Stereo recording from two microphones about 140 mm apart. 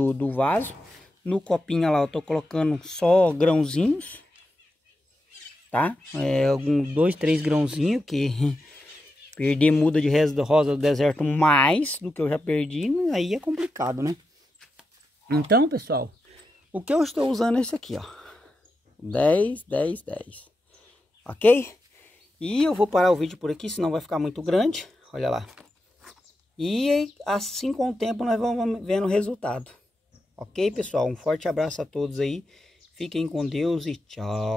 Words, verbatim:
do, do vaso. No copinho lá eu tô colocando só grãozinhos, tá? É, algum, dois, três grãozinhos, que perder muda de rosa do deserto mais do que eu já perdi, aí é complicado, né? Então, pessoal, o que eu estou usando é esse aqui, ó. dez, dez, dez. Ok? E eu vou parar o vídeo por aqui, senão vai ficar muito grande. Olha lá. E assim com o tempo nós vamos vendo o resultado. Ok, pessoal? Um forte abraço a todos aí. Fiquem com Deus e tchau.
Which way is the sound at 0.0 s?
15° left (ahead or behind).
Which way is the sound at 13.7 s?
25° right (ahead or behind).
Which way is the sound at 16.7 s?
10° right (ahead or behind).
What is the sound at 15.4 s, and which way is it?
Speech, 90° right.